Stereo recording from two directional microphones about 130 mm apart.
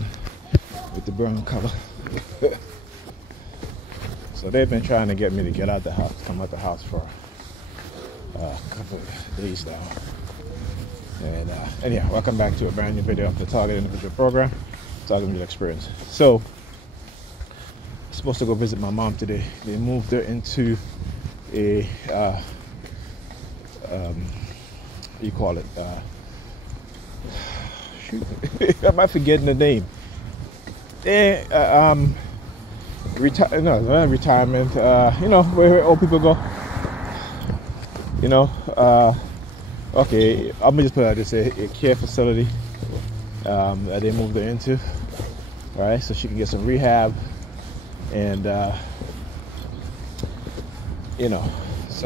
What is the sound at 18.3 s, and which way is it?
Speech, 90° left.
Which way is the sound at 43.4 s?
90° left.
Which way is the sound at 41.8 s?
75° left (ahead or behind).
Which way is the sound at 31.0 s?
90° left.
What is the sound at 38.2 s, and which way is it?
Speech, 90° left.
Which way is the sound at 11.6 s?
90° left.